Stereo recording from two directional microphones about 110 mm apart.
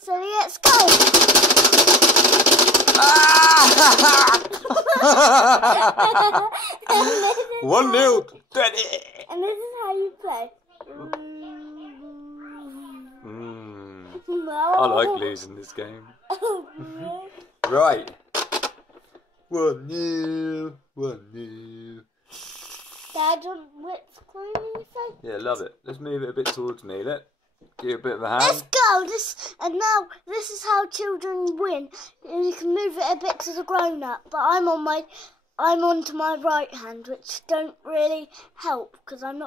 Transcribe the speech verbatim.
So let's go. One nil. And this is how you play. Mm. No. I like losing this game. Right. One nil. One nil. Dad, on whip screen you say? Yeah, love it. Let's move it a bit towards me. Let give you a bit of a hand. Let's go. This and now this is how children win. You can move it a bit to the grown up, but I'm on my I'm on to my right hand, which don't really help because I'm not.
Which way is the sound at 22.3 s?
5° left (ahead or behind).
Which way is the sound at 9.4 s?
30° right (ahead or behind).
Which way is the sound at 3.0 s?
20° left (ahead or behind).